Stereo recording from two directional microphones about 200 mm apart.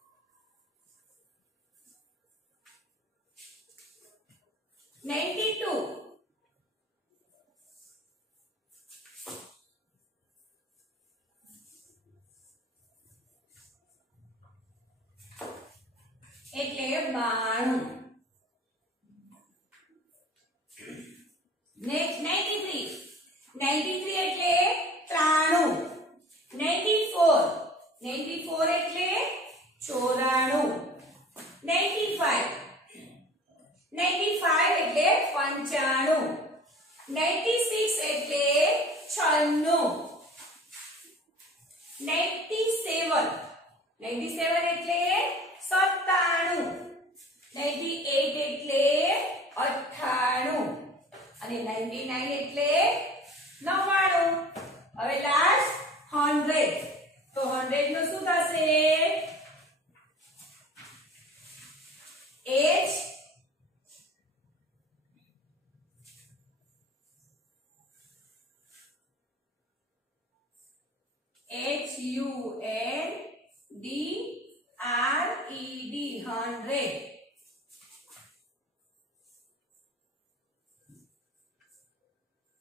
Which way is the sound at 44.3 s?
Centre (ahead or behind).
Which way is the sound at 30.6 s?
Centre (ahead or behind).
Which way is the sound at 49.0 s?
Centre (ahead or behind).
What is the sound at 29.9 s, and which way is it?
Female singing, 15° right (ahead or behind).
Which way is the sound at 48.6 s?
15° left (ahead or behind).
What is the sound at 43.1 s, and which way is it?
A woman's voice, centre (ahead or behind).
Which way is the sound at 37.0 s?
Centre (ahead or behind).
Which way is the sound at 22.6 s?
Centre (ahead or behind).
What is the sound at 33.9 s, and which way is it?
A woman's voice, centre (ahead or behind).